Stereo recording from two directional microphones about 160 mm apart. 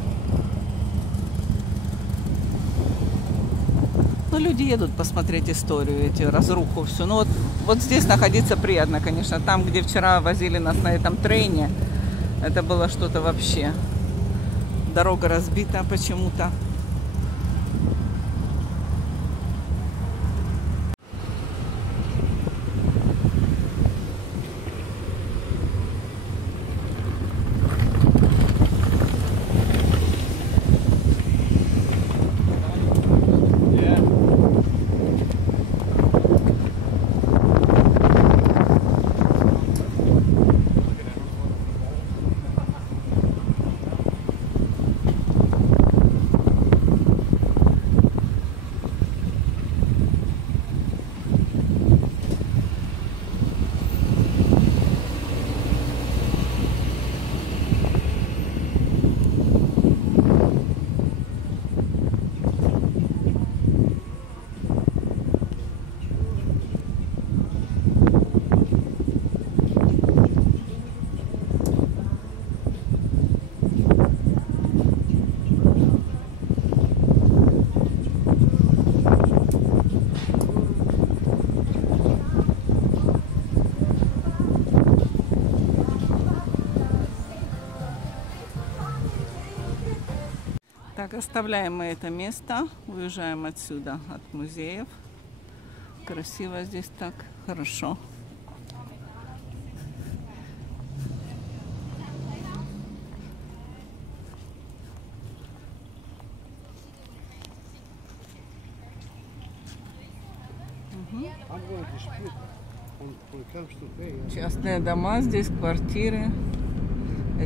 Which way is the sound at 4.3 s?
25° left (ahead or behind).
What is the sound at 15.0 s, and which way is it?
Speech, 20° left (ahead or behind).